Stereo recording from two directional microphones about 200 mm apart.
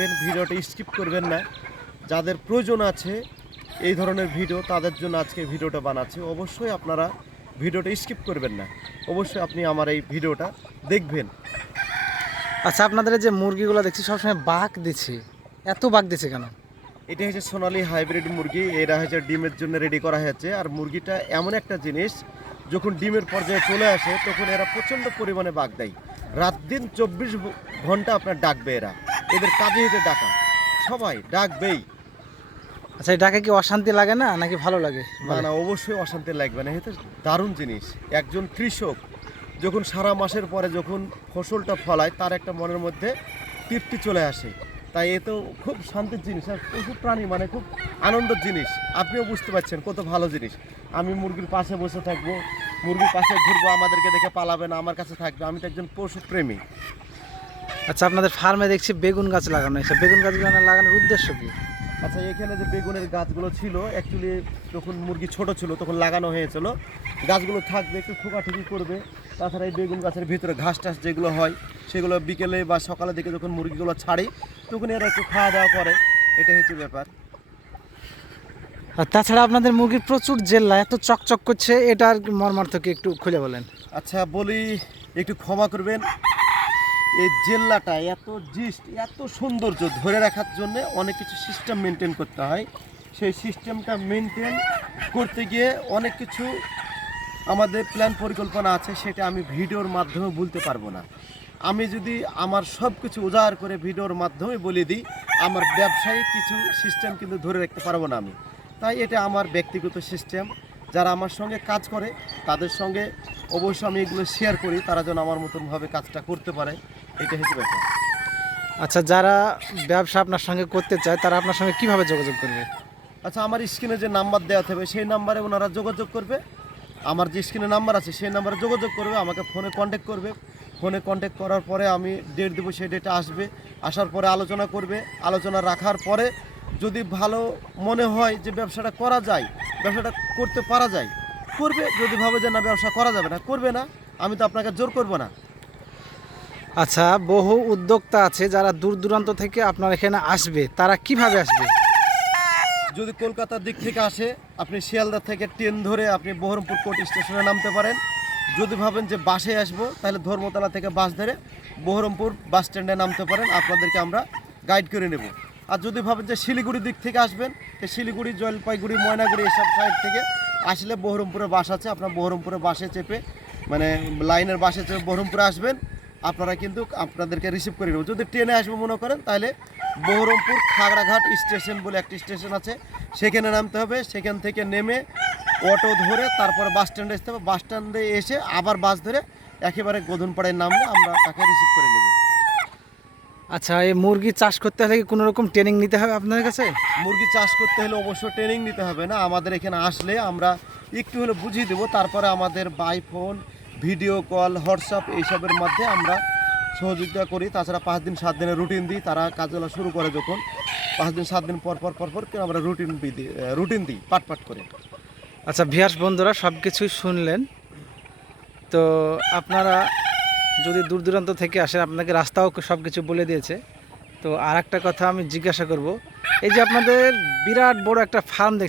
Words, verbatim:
ভিডিওটা স্কিপ করবেন না, যাদের প্রয়োজন আছে এই ধরনের ভিডিও তাদের জন্য আজকে ভিডিওটা বানাচ্ছি। অবশ্যই আপনারা ভিডিওটা স্কিপ করবেন না, অবশ্যই আপনি আমার এই ভিডিওটা দেখবেন। আচ্ছা, আপনাদের যে মুরগিগুলো দেখছি সবসময় বাঘ দিচ্ছে, এত বাঘ দিচ্ছে কেন? এটা হচ্ছে সোনালি হাইব্রিড মুরগি, এরা হচ্ছে ডিমের জন্য রেডি করা হয়েছে। আর মুরগিটা এমন একটা জিনিস, যখন ডিমের পর্যায়ে চলে আসে তখন এরা প্রচণ্ড পরিমাণে বাঘ দেয়। রাত দিন চব্বিশ ঘন্টা আপনার ডাকবে, এরা এদের কাজে হচ্ছে ডাকা, সবাই ডাকবেই। আচ্ছা, এই ডাকে কি অশান্তি লাগে না নাকি ভালো লাগে? না না, অবশ্যই অশান্তি লাগবে না, এটা দারুণ জিনিস। একজন কৃষক যখন সারা মাসের পরে যখন ফসলটা ফলায় তার একটা মনের মধ্যে তৃপ্তি চলে আসে, তাই এ তো খুব শান্তির জিনিস। আর পশু প্রাণী মানে খুব আনন্দের জিনিস, আপনিও বুঝতে পারছেন কত ভালো জিনিস। আমি মুরগির পাশে বসে থাকবো, মুরগির পাশে ঘুরবো, আমাদেরকে দেখে পালাবে না, আমার কাছে থাকবে। আমি তো একজন পশু প্রেমী। আচ্ছা, আপনাদের ফার্মে দেখছি বেগুন গাছ লাগানো হয়েছে, বেগুন গাছগুলো লাগানোর উদ্দেশ্য কি? আচ্ছা, এখানে যে বেগুনের গাছগুলো ছিল অ্যাকচুয়ালি যখন মুরগি ছোট ছিল তখন লাগানো হয়েছিল। গাছগুলো থাকবে, একটু ঠোকাঠুকি করবে। তাছাড়া এই বেগুন গাছের ভিতরে ঘাস টাস যেগুলো হয় সেগুলো বিকেলে বা সকালের দিকে যখন মুরগিগুলো ছাড়ি তখন এরা একটু খাওয়া দাওয়া করে, এটা হচ্ছে ব্যাপার। আর তাছাড়া আপনাদের মুরগির প্রচুর জেল্লা, এত চকচক করছে, এটার মর্মার্থকে একটু খুলে বলেন। আচ্ছা বলি, একটু ক্ষমা করবেন, এই জেল্লাটা এত জিস্ট এত সৌন্দর্য ধরে রাখার জন্য অনেক কিছু সিস্টেম মেনটেন করতে হয়। সেই সিস্টেমটা মেনটেন করতে গিয়ে অনেক কিছু আমাদের প্ল্যান পরিকল্পনা আছে, সেটা আমি ভিডিওর মাধ্যমে বলতে পারবো না। আমি যদি আমার সব কিছু উজাড় করে ভিডিওর মাধ্যমে বলে দিই, আমার ব্যবসায়িক কিছু সিস্টেম কিন্তু ধরে রাখতে পারবো না আমি। তাই এটা আমার ব্যক্তিগত সিস্টেম, যারা আমার সঙ্গে কাজ করে তাদের সঙ্গে অবশ্যই আমি এগুলো শেয়ার করি, তারা যেন আমার মতনভাবে কাজটা করতে পারে, এটা হচ্ছে ব্যাপার। আচ্ছা, যারা ব্যবসা আপনার সঙ্গে করতে চায় তারা আপনার সঙ্গে কীভাবে যোগাযোগ করবে? আচ্ছা, আমার স্ক্রিনে যে নাম্বার দেওয়া থাকবে সেই নাম্বারে ওনারা যোগাযোগ করবে। আমার যে স্ক্রিনে নাম্বার আছে সেই নাম্বারে যোগাযোগ করবে, আমাকে ফোনে কন্ট্যাক্ট করবে। ফোনে কন্ট্যাক্ট করার পরে আমি ডেট দেবো, সেই ডেটে আসবে। আসার পরে আলোচনা করবে, আলোচনা রাখার পরে যদি ভালো মনে হয় যে ব্যবসাটা করা যায়, ব্যবসাটা করতে পারা যায়, করবে। যদি ভাবে যে না ব্যবসা করা যাবে না, করবে না। আমি তো আপনাকে জোর করবো না। আচ্ছা, বহু উদ্যোক্তা আছে যারা দূর দূরান্ত থেকে আপনার এখানে আসবে, তারা কিভাবে আসবে? যদি কলকাতার দিক থেকে আসে, আপনি শিয়ালদা থেকে ট্রেন ধরে আপনি বহরমপুর কোর্ট স্টেশনে নামতে পারেন। যদি ভাবেন যে বাসে আসবো, তাহলে ধর্মতলা থেকে বাস ধরে বহরমপুর বাস স্ট্যান্ডে নামতে পারেন, আপনাদেরকে আমরা গাইড করে নেব। আর যদি ভাবেন যে শিলিগুড়ির দিক থেকে আসবেন, তো শিলিগুড়ি, জলপাইগুড়ি, ময়নাগুড়ি এসব সাইড থেকে আসলে বহরমপুরে বাস আছে, আপনার বহরমপুরে বাসে চেপে মানে লাইনের বাসে চেপে বহরমপুরে আসবেন, আপনারা কিন্তু আপনাদেরকে রিসিভ করে নেব। যদি ট্রেনে আসবো মনে করেন, তাহলে বহরমপুর খাগড়াঘাট স্টেশন বলে একটি স্টেশন আছে, সেখানে নামতে হবে। সেখান থেকে নেমে অটো ধরে তারপরে বাস স্ট্যান্ডে আসতে হবে। বাস স্ট্যান্ডে এসে আবার বাস ধরে একেবারে গোধনপাড়ায় নামলে আমরা তাকে রিসিভ করে নেব। আচ্ছা, এই মুরগি চাষ করতে হলে কি কোনো রকম ট্রেনিং নিতে হবে আপনাদের কাছে? মুরগি চাষ করতে হলে অবশ্য ট্রেনিং নিতে হবে না, আমাদের এখানে আসলে আমরা একটু হলে বুঝিয়ে দেবো। তারপরে আমাদের by phone, video call, WhatsApp এইসবের মধ্যে আমরা সহযোগিতা করি। তাছাড়া পাঁচ দিন সাত দিনের রুটিন দিই, তারা কাজগুলো শুরু করে যখন পাঁচ দিন সাত দিন পর পর পর পর আমরা রুটিন দিই রুটিন দিই পাট পাট করে। আচ্ছা ভিউয়ার্স বন্ধুরা, সব কিছুই শুনলেন। তো আপনারা যদি দূর দূরান্ত থেকে আসেন, আপনাকে রাস্তাও সব কিছু বলে দিয়েছে। তো আর একটা কথা আমি জিজ্ঞাসা করব, এই যে আপনাদের বিরাট বড় একটা ফার্ম দেখছি,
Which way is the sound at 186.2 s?
Centre (ahead or behind).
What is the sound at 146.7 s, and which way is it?
Speech, centre (ahead or behind).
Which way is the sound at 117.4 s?
10° right (ahead or behind).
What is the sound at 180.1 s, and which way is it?
Speech, centre (ahead or behind).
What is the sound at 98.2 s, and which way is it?
Speech, 5° right (ahead or behind).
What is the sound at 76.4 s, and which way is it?
Speech, 15° left (ahead or behind).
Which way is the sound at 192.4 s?
40° left (ahead or behind).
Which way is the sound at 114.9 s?
5° right (ahead or behind).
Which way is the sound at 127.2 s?
20° left (ahead or behind).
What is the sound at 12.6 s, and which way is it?
Speech, 10° left (ahead or behind).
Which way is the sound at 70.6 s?
10° left (ahead or behind).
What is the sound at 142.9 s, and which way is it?
Speech, centre (ahead or behind).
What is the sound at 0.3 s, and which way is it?
Speech, 20° left (ahead or behind).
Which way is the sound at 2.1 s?
15° left (ahead or behind).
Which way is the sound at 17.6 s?
20° left (ahead or behind).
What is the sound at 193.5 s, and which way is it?
Speech, 5° left (ahead or behind).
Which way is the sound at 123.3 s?
Centre (ahead or behind).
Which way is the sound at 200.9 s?
5° left (ahead or behind).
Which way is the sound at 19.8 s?
20° left (ahead or behind).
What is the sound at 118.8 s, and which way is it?
Speech, 5° left (ahead or behind).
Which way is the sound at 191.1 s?
20° left (ahead or behind).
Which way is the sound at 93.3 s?
5° left (ahead or behind).